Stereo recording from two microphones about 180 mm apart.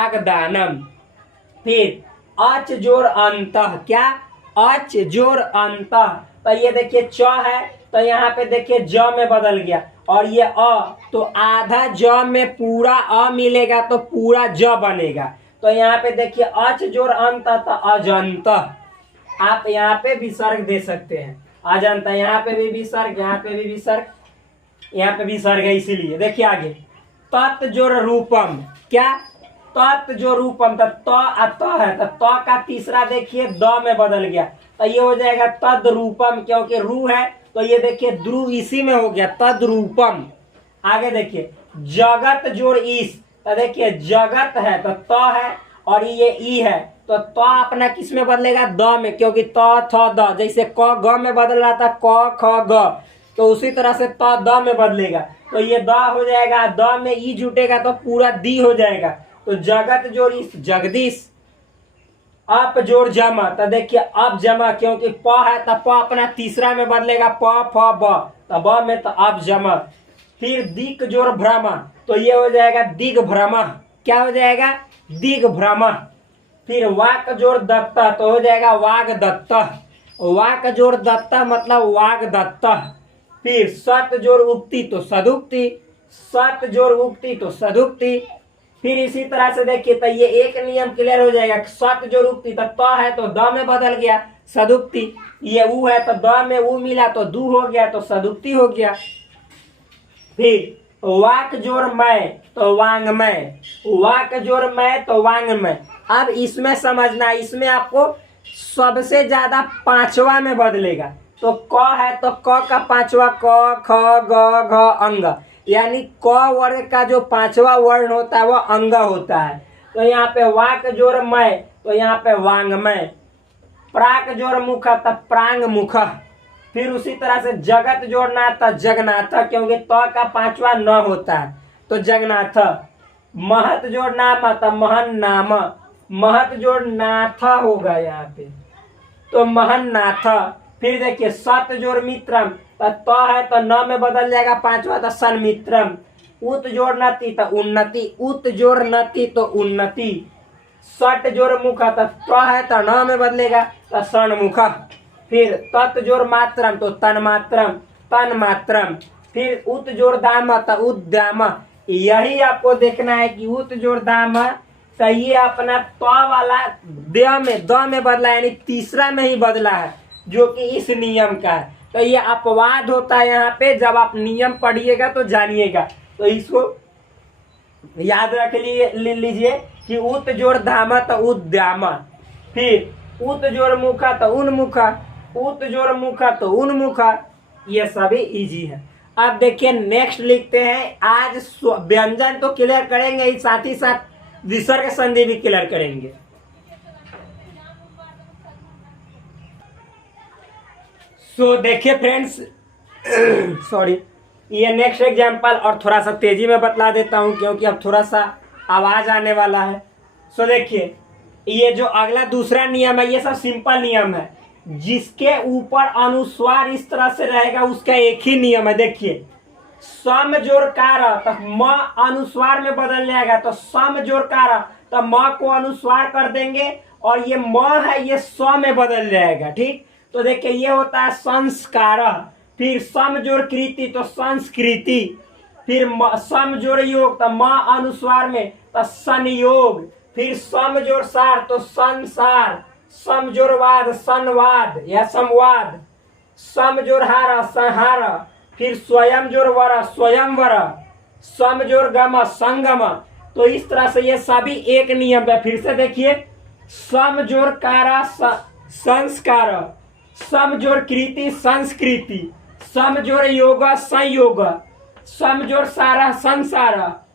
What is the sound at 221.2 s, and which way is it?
Speech, 25° left (ahead or behind).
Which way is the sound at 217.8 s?
35° left (ahead or behind).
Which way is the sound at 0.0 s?
40° left (ahead or behind).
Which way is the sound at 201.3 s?
50° left (ahead or behind).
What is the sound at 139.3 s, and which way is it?
Speech, 10° left (ahead or behind).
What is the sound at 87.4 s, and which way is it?
Speech, 35° left (ahead or behind).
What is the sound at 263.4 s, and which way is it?
Speech, 40° left (ahead or behind).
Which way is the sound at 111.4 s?
15° left (ahead or behind).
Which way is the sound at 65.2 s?
35° left (ahead or behind).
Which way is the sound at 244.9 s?
35° left (ahead or behind).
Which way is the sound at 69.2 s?
35° left (ahead or behind).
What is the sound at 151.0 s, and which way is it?
Speech, 10° left (ahead or behind).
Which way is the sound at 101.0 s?
15° left (ahead or behind).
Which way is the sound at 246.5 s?
25° left (ahead or behind).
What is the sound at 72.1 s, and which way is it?
Speech, 25° left (ahead or behind).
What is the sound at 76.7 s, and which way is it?
A man's voice, 20° left (ahead or behind).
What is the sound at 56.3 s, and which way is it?
Speech, 20° left (ahead or behind).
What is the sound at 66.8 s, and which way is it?
Speech, 35° left (ahead or behind).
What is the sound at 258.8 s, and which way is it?
Speech, 40° left (ahead or behind).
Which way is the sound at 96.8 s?
35° left (ahead or behind).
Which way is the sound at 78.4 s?
30° left (ahead or behind).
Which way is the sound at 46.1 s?
20° left (ahead or behind).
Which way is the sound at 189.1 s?
25° left (ahead or behind).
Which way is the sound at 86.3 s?
20° left (ahead or behind).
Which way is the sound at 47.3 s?
40° left (ahead or behind).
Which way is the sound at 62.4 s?
25° left (ahead or behind).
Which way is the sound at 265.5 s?
35° left (ahead or behind).